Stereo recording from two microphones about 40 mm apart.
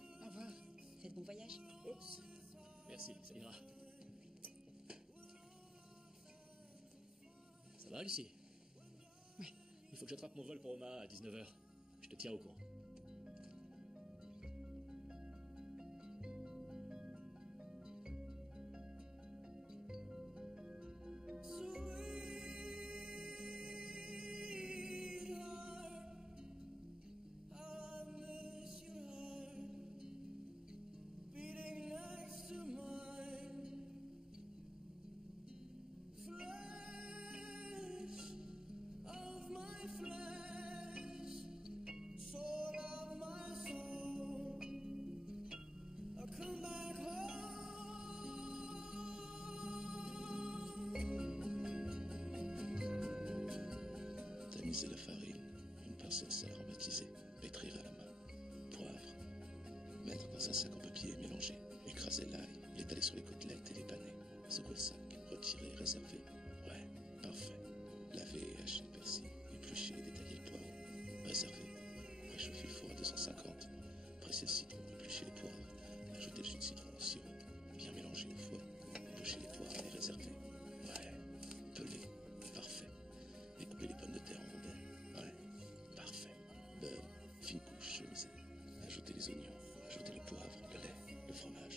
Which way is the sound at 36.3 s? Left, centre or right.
Centre.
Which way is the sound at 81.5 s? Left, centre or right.
Centre.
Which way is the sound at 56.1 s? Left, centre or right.
Centre.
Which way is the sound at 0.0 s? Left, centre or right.
Centre.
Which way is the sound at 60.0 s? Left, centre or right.
Centre.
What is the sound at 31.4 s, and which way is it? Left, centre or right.
Music, centre.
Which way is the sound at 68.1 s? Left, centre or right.
Centre.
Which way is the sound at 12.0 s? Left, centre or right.
Centre.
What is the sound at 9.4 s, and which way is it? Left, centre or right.
A man's voice, centre.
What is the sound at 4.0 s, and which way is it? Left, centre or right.
Music, centre.